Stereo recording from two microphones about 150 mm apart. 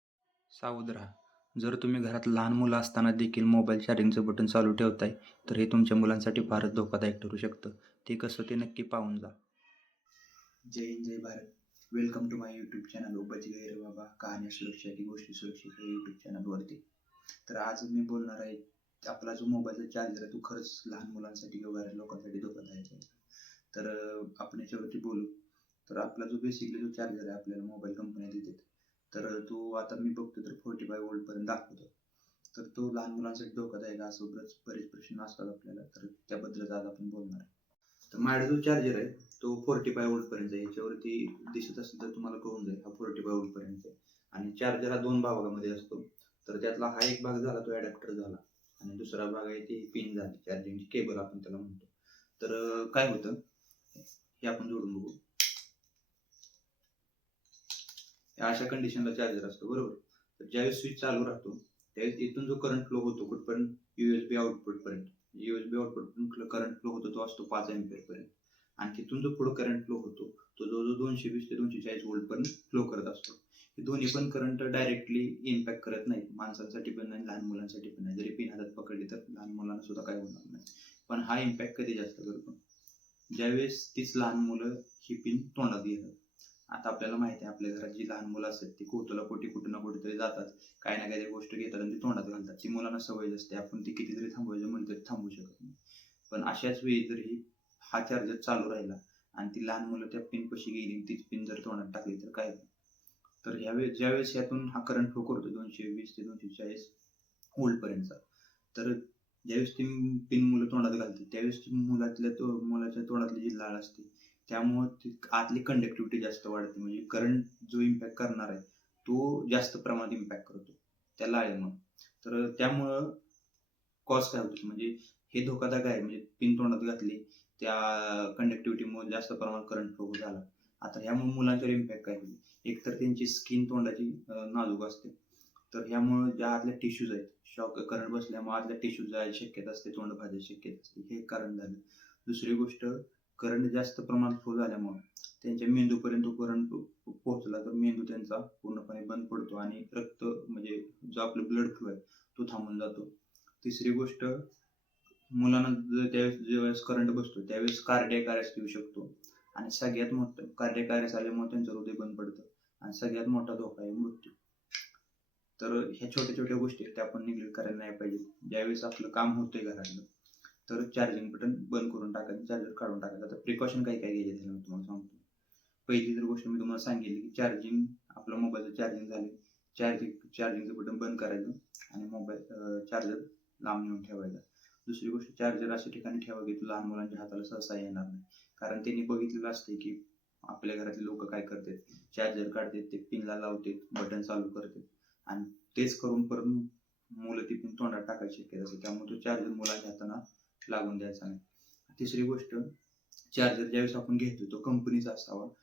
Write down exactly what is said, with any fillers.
सावध राहा. जर तुम्ही घरात लहान मुलं असताना देखील मोबाईल चार्जिंगचं बटन चालू ठेवताय, तर हे तुमच्या मुलांसाठी फारच धोकादायक ठरू शकतं. ते कसं ते नक्की पाहून जा. जय हिंद, जय Bharat. Welcome to my YouTube channel ओबाजी गैर बाबा कहाण्या सुरक्षा की गोष्टी सुरक्षित या यूट्यूब चॅनलवरती. तर आज मी बोलणार आहे, आपला जो मोबाईलचा चार्जर आहे तो खरंच लहान मुलांसाठी किंवा घरात लोकांसाठी धोकादायक आहे. तर आपण याच्यावरती बोलू. तर आपला जो बेसिकली जो चार्जर आहे आपल्याला मोबाईल कंपन्या देतात, तर तो आता मी बघतो तर फोर्टी फाय वोल्ट पर्यंत दाखवतो. तर तो लहान मुलांसाठी धोकादायक असं बरेच बरेच प्रश्न असतात आपल्याला, तर त्याबद्दल आज आपण बोलणार आहे. तर माझा जो चार्जर आहे तो फोर्टी फाय वोल्ट पर्यंत आहे. याच्यावरती दिसत असेल तर तुम्हाला कळून जाईल, हा फोर्टी फाय वोल्ट पर्यंत आहे. आणि चार्जर हा दोन भागामध्ये असतो. तर त्यातला हा एक भाग झाला तो ॲडॅप्टर झाला, आणि दुसरा भाग आहे ती पिन झाली, चार्जिंगची केबल आपण त्याला म्हणतो. तर काय होतं हे आपण जोडून बघू. अशा कंडिशनला चार्जर असतो, बरोबर. तर ज्यावेळेस स्विच चालू राहतो त्यावेळेस इथून जो करंट फ्लो होतो कुठपर्यंत, युएसबी आउटपुट पर्यंत. युएसबी आउटपुट करंट फ्लो होतो तो असतो पाच एम्पियर पर्यंत. आणि तिथून जो पुढे करंट फ्लो होतो तो जवळजवळ दोनशे वीस ते दोनशे चाळीस वोल्ट पर्यंत फ्लो करत असतो. हे दोन्ही पण करंट डायरेक्टली इम्पॅक्ट करत नाही, माणसांसाठी पण नाही, लहान मुलांसाठी पण नाही. जरी पिन हातात पकडली तर लहान मुलांना सुद्धा काय होणार नाही. पण हा इम्पॅक्ट कधी जास्त करतो, ज्यावेळेस तीच लहान मुलं ही पिन तोंडात घेतात. आता आपल्याला माहिती आहे आपल्या घरात जी लहान मुलं असतात ती कोतुला कोटी कुठं ना कुठेतरी जातात, काही ना काही गोष्ट घेतात आणि ती तोंडात घालतात. ती मुलांना सवय असते, आपण ती किती जरी थांबवायचं म्हणलं तरी थांबवू शकत नाही. पण अशाच वेळी जर ही हा चार्जर चालू राहिला आणि ती लहान मुलं त्या पिन पशी गेली, तीच पिन जर तोंडात टाकली तर काय होतं. तर ह्यावेळेस ज्यावेळेस यातून हा करंट फ्लो करतो दोनशे वीस ते दोनशे चाळीस वोल्ट पर्यंतचा, तर ज्यावेळेस ती पिन मुलं तोंडात घालते त्यावेळेस मुलातल्या तो मुलाच्या तोंडातली जी लाळ असते त्यामुळे आतली कंडक्टिव्हिटी जास्त वाढते. म्हणजे करंट जो इम्पॅक्ट करणार आहे तो जास्त प्रमाणात इम्पॅक्ट करतो त्या लाळेमुळे. तर त्यामुळं कॉज काय होतं, म्हणजे हे धोकादायक आहे. म्हणजे पिन तोंडात घातली त्या कंडक्टिव्हिटीमुळे जास्त प्रमाणात करंट फ्लो झाला. आता ह्यामुळे मुलांच्यावर इम्पॅक्ट काय होईल, एकतर त्यांची स्किन तोंडाची नाजूक असते, तर ह्यामुळे ज्या आतल्या टिश्यूज आहेत, शॉक करंट बसल्यामुळे आतल्या टिश्यूज जायची शक्यता असते, तोंड भाजायची शक्यता असते. हे कारण झालं. दुसरी गोष्ट, करंट जास्त प्रमाणात फ्लो झाल्यामुळे त्यांच्या मेंदूपर्यंत करंट पोहोचला तर मेंदू त्यांचा पूर्णपणे बंद पडतो आणि रक्त म्हणजे जो आपलं ब्लड फ्लो आहे तो थांबून जातो. तिसरी गोष्ट, मुलांना त्यावेळेस ज्यावेळेस करंट बसतो त्यावेळेस कार्डियाक अरेस्ट येऊ शकतो. आणि सगळ्यात मोठं, कार्डियाक अरेस्ट आल्यामुळे त्यांचं हृदय बंद पडतं. आणि सगळ्यात मोठा धोका आहे मृत्यू. तर ह्या छोट्या छोट्या गोष्टी त्या आपण निग्लेक्ट करायला नाही पाहिजे. ज्यावेळेस आपलं काम होतंय घरातलं तर चार्जिंग बटन बंद करून टाकायचं, चार्जर काढून टाकायचं. आता प्रिकॉशन काय काय घ्यायचे त्याला मी तुम्हाला सांगतो. पहिली तर गोष्ट मी तुम्हाला सांगितली की चार्जिंग, आपलं मोबाईलचं चार्जिंग झाले, चार्जिंग चार्जिंगचं बटन बंद करायचं आणि मोबाईल चार्जर लांब नेऊन ठेवायचा. दुसरी गोष्ट, चार्जर अशा ठिकाणी ठेवा की तो लहान मुलांच्या हाताला सहसा येणार नाही. कारण त्यांनी बघितलेलं असते की आपल्या घरातले लोक काय करतात, चार्जर काढतात, ते पिनला लावतात, बटन चालू करतात आणि तेच करून परत मुलं ती पिन तोंडात टाकायची शक्यता असते. त्यामुळे तो चार्जर मुलांच्या हाताना लागून द्यायचा नाही. तिसरी गोष्ट, चार्जर ज्यावेळेस आपण घेतो तो कंपनीचा असावा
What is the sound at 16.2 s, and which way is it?
Speech, 20° left (ahead or behind).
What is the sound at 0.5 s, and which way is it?
Speech, centre (ahead or behind).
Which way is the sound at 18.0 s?
25° left (ahead or behind).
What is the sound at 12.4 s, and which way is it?
Speech, 15° left (ahead or behind).